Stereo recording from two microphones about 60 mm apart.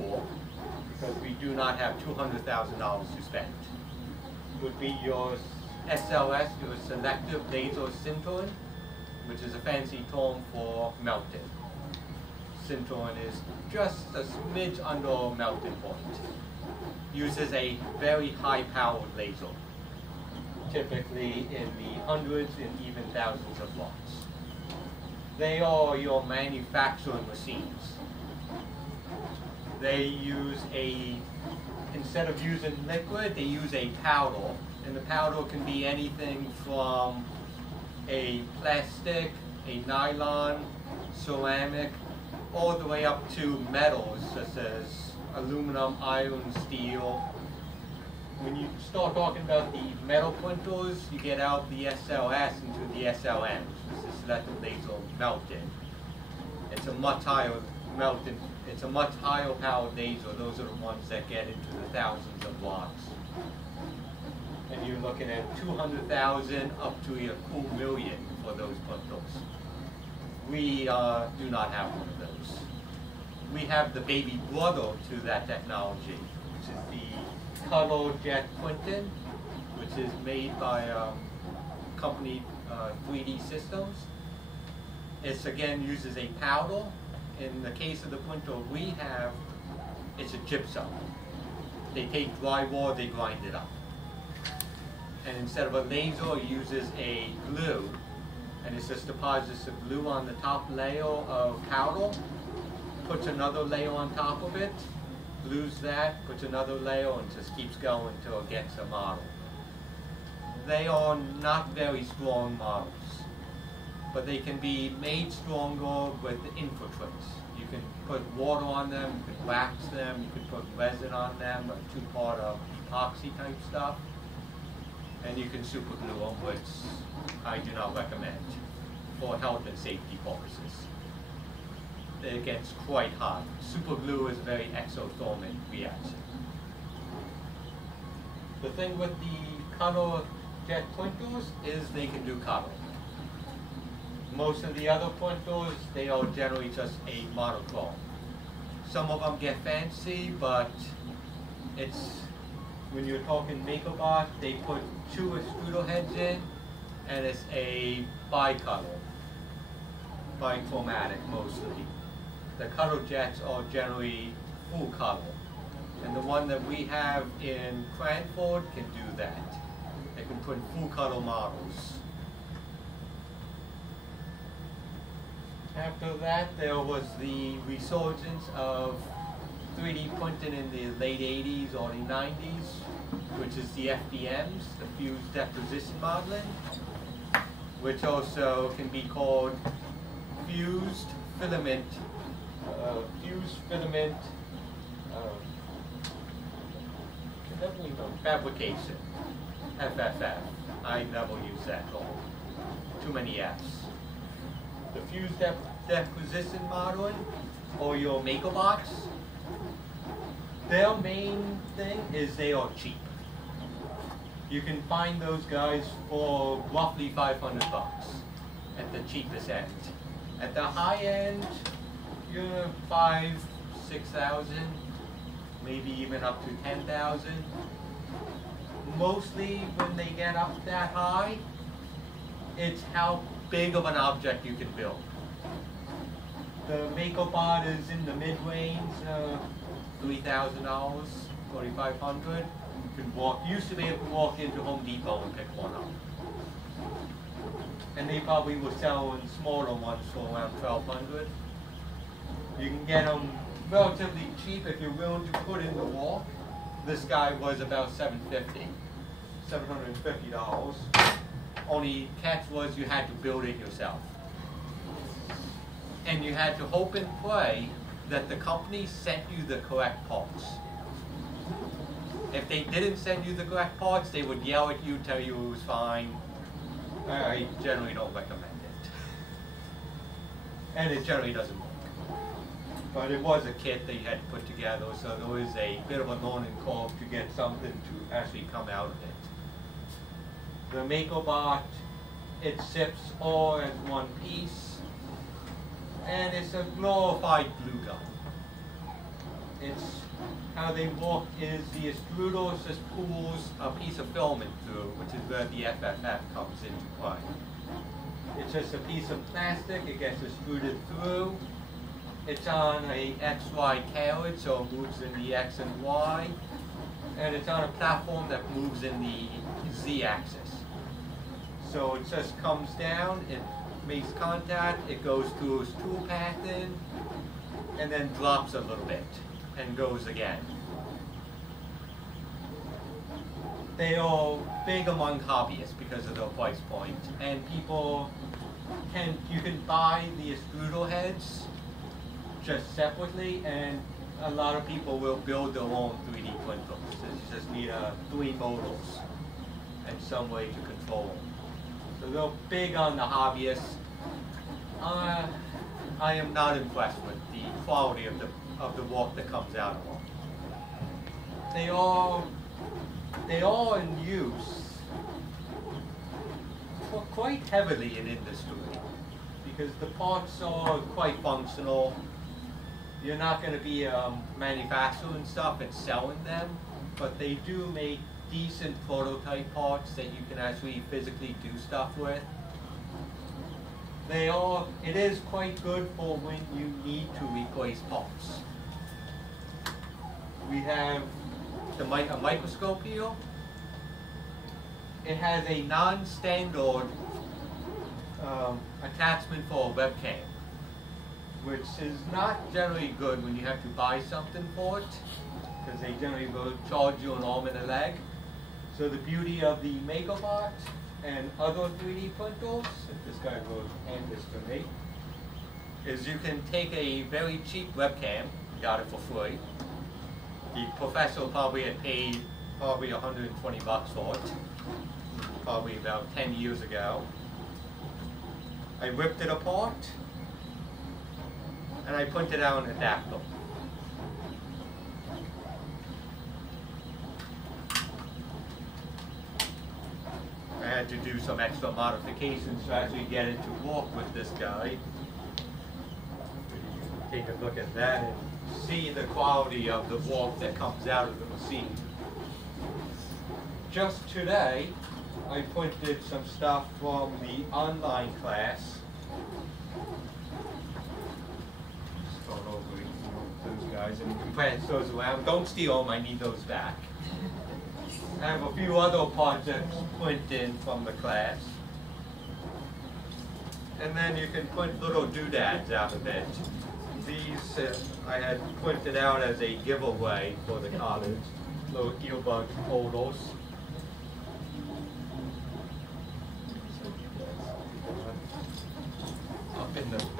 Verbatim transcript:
for, because we do not have two hundred thousand dollars to spend, would be your S L S, your selective laser scintillant, which is a fancy term for melting. Scintillant is just a smidge under a melting point. Uses a very high-powered laser, typically in the hundreds and even thousands of watts. They are your manufacturing machines. They use a, instead of using liquid, they use a powder. And the powder can be anything from a plastic, a nylon, ceramic, all the way up to metals such as aluminum, iron, steel. When you start talking about the metal printers, you get out the S L S into the S L M, which is selective laser melting. It's a much higher melting, it's a much higher powered laser. Those are the ones that get into the thousands of watts. And you're looking at two hundred thousand up to a cool million for those printers. We uh, do not have one of those. We have the baby brother to that technology, which is the color jet printing, which is made by um, company uh, three D Systems. It's again uses a powder. In the case of the printer we have, it's a gypsum. They take drywall, they grind it up. And instead of a laser, it uses a glue, and it just deposits the glue on the top layer of powder, puts another layer on top of it, glues that, puts another layer, and just keeps going until it gets a model. They are not very strong models, but they can be made stronger with the infiltrates. You can put water on them, you can wax them, you can put resin on them, or two-part of epoxy type stuff. And you can super glue them, which I do not recommend for health and safety purposes. It gets quite hot. Super glue is a very exothermic reaction. The thing with the color jet printers is they can do color. Most of the other printers, they are generally just a monochrome. Some of them get fancy, but it's, when you're talking MakerBot, they put two extruder heads in, and it's a bicolor, bichromatic mostly. The color jets are generally full color, and the one that we have in Cranford can do that. They can print full color models. After that, there was the resurgence of three D printing in the late eighties, early nineties, which is the F D Ms, the fused deposition modeling, which also can be called fused filament, uh, fused filament, uh, definitely know, fabrication, F F F. I never use that term. Too many F's. The fused dep deposition modeling, or your MakerBots, their main thing is they are cheap. You can find those guys for roughly five hundred bucks at the cheapest end. At the high end, you're five, six thousand, maybe even up to ten thousand. Mostly when they get up that high, it's how big of an object you can build. The MakerBot is in the mid-range, uh, three thousand dollars, forty-five hundred dollars. You can walk, used to be able to walk into Home Depot and pick one up. And they probably were selling smaller ones for around twelve hundred dollars. You can get them relatively cheap if you're willing to put in the work. This guy was about seven hundred fifty dollars, seven hundred fifty dollars. Only catch was you had to build it yourself. And you had to hope and pray that the company sent you the correct parts. If they didn't send you the correct parts, they would yell at you, tell you it was fine. I generally don't recommend it. And it generally doesn't work. But it was a kit that you had to put together, so there was a bit of a learning curve to get something to actually come out of it. The MakerBot, it zips all as one piece, and it's a glorified glue gun. It's how they work is the extruder just pulls a piece of filament through, which is where the F F F comes into play. It's just a piece of plastic, it gets extruded through. It's on a X Y carriage, so it moves in the X and Y. And it's on a platform that moves in the Z axis. So it just comes down, it makes contact, it goes through its tool path in, and then drops a little bit, and goes again. They are big among hobbyists because of their price point, and people can, you can buy the extruder heads just separately, and a lot of people will build their own three D printers. You just need uh, three motors and some way to control them. So they're big on the hobbyists. Uh, I am not impressed with the quality of the of the work that comes out of them. They are they are in use quite heavily in industry because the parts are quite functional. You're not going to be um, manufacturing stuff and selling them, but they do make decent prototype parts that you can actually physically do stuff with. They are, it is quite good for when you need to replace parts. We have the mic a microscope here. It has a non-standard um, attachment for a webcam, which is not generally good when you have to buy something for it, because they generally will charge you an arm and a leg. So the beauty of the MakerBot and other three D printers, if this guy will hand this to me, is you can take a very cheap webcam, got it for free. The professor probably had paid probably one hundred twenty bucks for it, probably about ten years ago. I ripped it apart, and I printed out an adapter. I had to do some extra modifications to actually get it to work with this guy. Take a look at that and see the quality of the work that comes out of the machine. Just today, I printed some stuff from the online class. Start over those guys and you can pass those around. Don't steal them, I need those back. I have a few other projects printed from the class. And then you can print little doodads out of it. These uh, I had printed out as a giveaway for the college. Little earbud holders. Up in the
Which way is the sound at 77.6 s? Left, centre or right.
Centre.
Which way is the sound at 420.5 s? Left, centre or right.
Centre.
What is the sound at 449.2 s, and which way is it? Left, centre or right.
A man's voice, centre.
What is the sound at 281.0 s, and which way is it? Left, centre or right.
Speech, centre.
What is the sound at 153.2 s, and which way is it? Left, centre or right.
A man's voice, centre.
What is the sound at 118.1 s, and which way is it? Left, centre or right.
A man's voice, centre.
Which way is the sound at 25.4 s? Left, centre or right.
Centre.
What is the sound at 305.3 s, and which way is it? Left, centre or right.
Speech, centre.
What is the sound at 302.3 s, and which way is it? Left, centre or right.
Speech, centre.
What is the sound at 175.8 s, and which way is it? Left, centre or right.
Speech, centre.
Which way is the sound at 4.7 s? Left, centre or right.
Centre.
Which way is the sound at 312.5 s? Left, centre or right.
Centre.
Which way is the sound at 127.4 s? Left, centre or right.
Centre.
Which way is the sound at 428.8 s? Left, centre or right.
Centre.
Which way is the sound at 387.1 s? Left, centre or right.
Centre.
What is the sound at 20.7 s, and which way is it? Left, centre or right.
A man's voice, centre.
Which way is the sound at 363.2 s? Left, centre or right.
Centre.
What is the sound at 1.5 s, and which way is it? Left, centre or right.
A man's voice, centre.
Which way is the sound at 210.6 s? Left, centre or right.
Centre.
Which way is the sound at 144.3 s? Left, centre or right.
Centre.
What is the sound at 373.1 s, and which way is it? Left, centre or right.
Speech, centre.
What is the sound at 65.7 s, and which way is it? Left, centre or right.
A man's voice, centre.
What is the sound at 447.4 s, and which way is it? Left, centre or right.
A man's voice, left.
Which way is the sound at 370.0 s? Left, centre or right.
Centre.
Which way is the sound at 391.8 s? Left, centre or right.
Centre.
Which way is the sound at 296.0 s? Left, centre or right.
Centre.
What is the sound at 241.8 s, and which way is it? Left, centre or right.
Speech, centre.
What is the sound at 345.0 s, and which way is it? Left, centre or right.
Speech, centre.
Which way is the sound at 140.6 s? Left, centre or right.
Centre.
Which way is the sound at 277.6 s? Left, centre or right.
Centre.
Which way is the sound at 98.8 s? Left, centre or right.
Centre.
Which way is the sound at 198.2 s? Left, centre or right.
Centre.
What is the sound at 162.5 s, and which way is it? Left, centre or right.
Speech, centre.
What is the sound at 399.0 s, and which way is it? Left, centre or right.
A man's voice, centre.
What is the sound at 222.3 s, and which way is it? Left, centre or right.
Speech, centre.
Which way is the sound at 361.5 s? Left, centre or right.
Centre.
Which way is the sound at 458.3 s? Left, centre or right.
Centre.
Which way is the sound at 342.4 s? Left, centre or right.
Centre.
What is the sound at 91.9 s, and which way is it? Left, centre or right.
A man's voice, centre.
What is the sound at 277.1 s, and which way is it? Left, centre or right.
Speech, centre.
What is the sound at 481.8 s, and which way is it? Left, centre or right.
A man's voice, left.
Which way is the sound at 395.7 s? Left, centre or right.
Centre.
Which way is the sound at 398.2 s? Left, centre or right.
Centre.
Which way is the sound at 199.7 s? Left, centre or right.
Centre.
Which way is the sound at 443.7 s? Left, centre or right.
Centre.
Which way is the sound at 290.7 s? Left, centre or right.
Centre.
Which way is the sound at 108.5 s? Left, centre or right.
Centre.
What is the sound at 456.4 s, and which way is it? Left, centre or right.
Speech, centre.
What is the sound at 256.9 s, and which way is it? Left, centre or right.
Speech, centre.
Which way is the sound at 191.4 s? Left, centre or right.
Centre.